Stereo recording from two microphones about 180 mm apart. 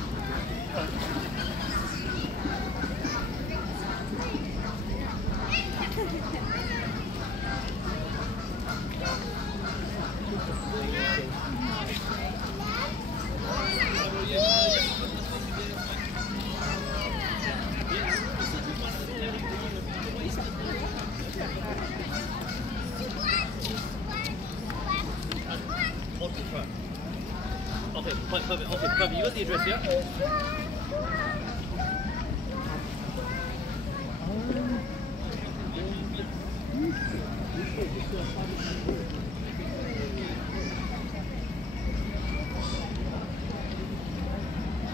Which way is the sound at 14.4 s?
45° right (ahead or behind).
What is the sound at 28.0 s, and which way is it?
Speech, 35° right (ahead or behind).